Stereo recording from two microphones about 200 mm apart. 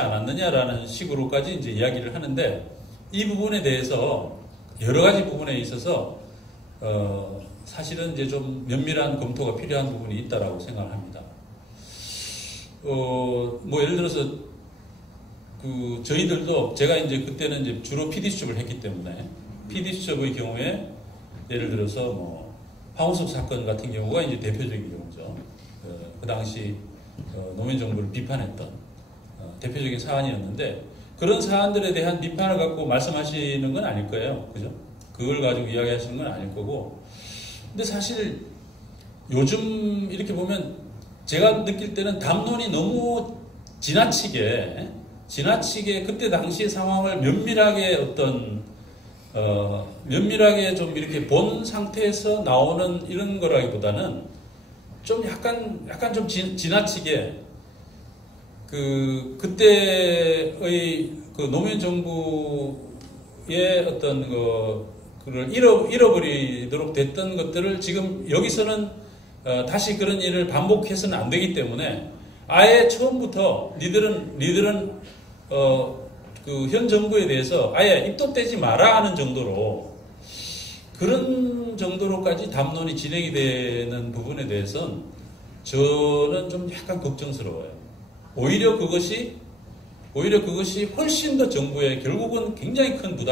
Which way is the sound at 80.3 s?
60° left (ahead or behind).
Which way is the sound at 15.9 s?
60° left (ahead or behind).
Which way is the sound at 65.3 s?
55° left (ahead or behind).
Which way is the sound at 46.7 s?
55° left (ahead or behind).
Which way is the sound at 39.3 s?
60° left (ahead or behind).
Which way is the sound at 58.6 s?
60° left (ahead or behind).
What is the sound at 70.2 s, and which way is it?
A man's voice, 60° left (ahead or behind).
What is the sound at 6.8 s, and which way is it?
A man's voice, 60° left (ahead or behind).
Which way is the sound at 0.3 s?
60° left (ahead or behind).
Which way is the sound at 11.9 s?
60° left (ahead or behind).